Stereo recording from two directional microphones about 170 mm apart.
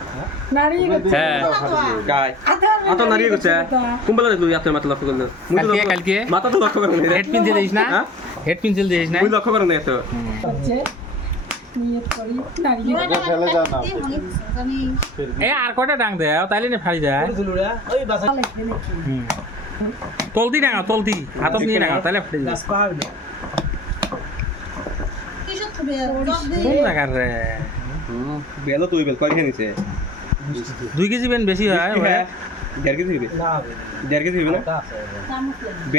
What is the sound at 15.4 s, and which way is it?
Speech, 10° right (ahead or behind).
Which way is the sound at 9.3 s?
30° right (ahead or behind).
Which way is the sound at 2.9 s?
25° right (ahead or behind).